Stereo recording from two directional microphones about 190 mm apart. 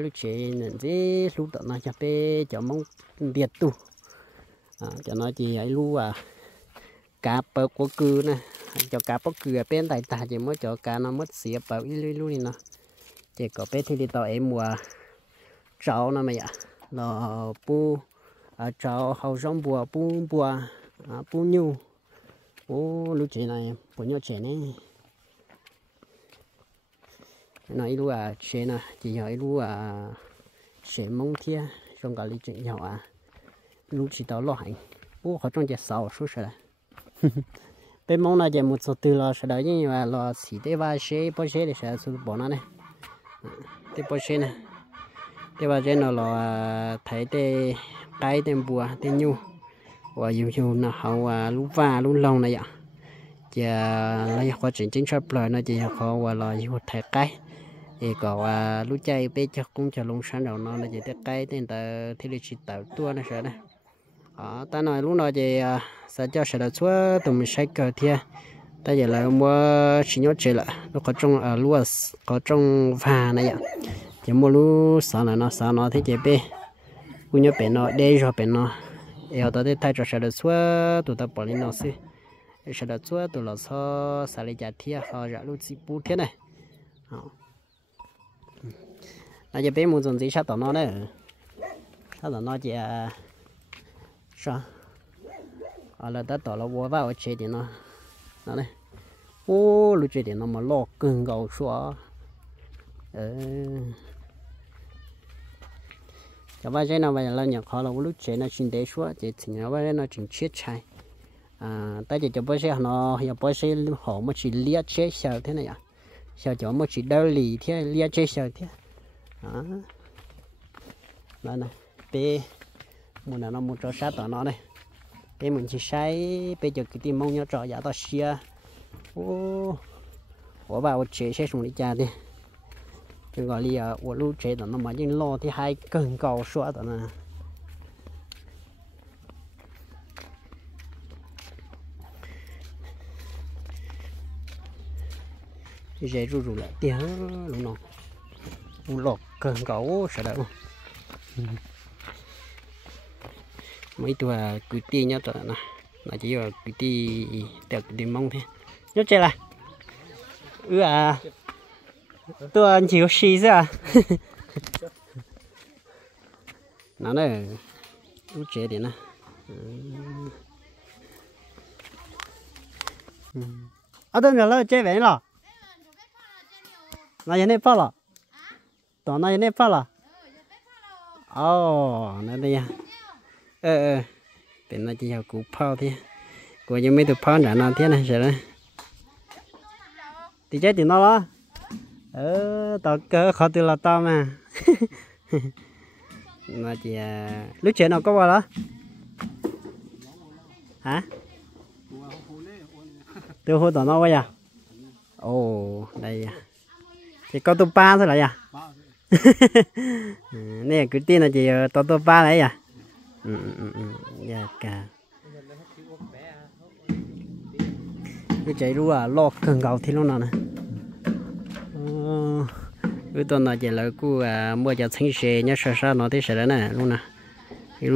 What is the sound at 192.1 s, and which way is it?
Speech, 20° left (ahead or behind).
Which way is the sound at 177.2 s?
Centre (ahead or behind).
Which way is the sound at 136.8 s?
Centre (ahead or behind).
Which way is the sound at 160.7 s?
10° left (ahead or behind).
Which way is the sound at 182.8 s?
15° right (ahead or behind).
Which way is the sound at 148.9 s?
5° right (ahead or behind).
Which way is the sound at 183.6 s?
Centre (ahead or behind).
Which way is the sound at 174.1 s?
10° right (ahead or behind).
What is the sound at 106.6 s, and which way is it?
Speech, 5° right (ahead or behind).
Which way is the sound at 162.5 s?
20° left (ahead or behind).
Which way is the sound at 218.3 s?
10° right (ahead or behind).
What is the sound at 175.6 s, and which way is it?
Children playing, 20° right (ahead or behind).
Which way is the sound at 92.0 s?
Centre (ahead or behind).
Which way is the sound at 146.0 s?
Centre (ahead or behind).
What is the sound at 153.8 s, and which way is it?
Speech, 5° left (ahead or behind).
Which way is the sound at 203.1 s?
10° left (ahead or behind).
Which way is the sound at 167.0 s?
Centre (ahead or behind).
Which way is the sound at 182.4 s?
5° right (ahead or behind).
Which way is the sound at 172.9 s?
25° right (ahead or behind).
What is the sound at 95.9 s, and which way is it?
Speech, 5° right (ahead or behind).